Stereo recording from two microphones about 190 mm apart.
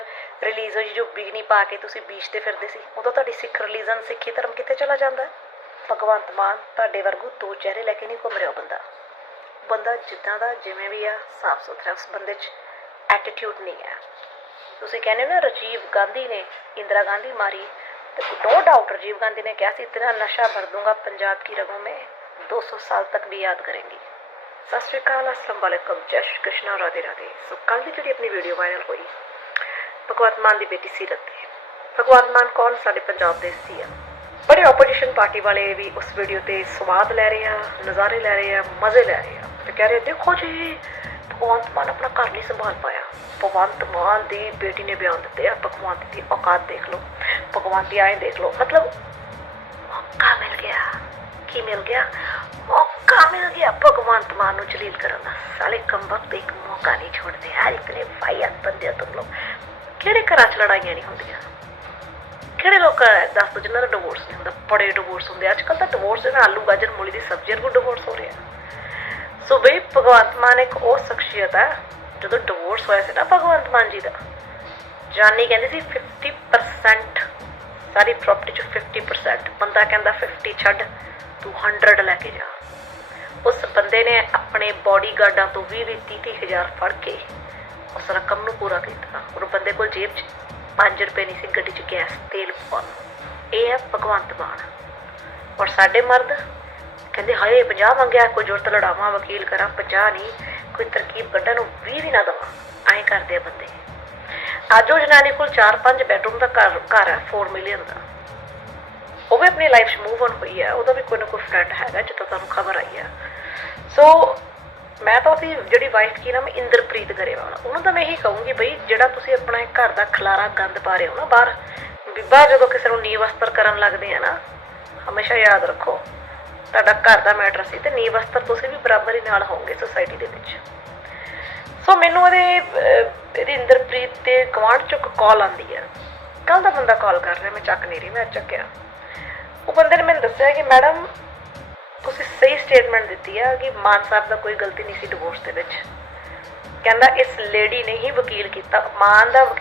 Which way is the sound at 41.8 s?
Centre (ahead or behind).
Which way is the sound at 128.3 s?
5° right (ahead or behind).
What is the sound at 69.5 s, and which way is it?
A woman's voice, 10° right (ahead or behind).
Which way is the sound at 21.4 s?
10° right (ahead or behind).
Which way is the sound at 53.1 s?
5° right (ahead or behind).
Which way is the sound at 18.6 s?
10° right (ahead or behind).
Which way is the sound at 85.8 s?
10° right (ahead or behind).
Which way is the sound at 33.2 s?
Centre (ahead or behind).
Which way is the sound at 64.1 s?
5° right (ahead or behind).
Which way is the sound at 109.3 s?
5° right (ahead or behind).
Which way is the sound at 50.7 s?
Centre (ahead or behind).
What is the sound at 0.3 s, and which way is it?
A woman's voice, 10° right (ahead or behind).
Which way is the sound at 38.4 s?
Centre (ahead or behind).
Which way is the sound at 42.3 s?
10° right (ahead or behind).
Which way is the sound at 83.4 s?
10° right (ahead or behind).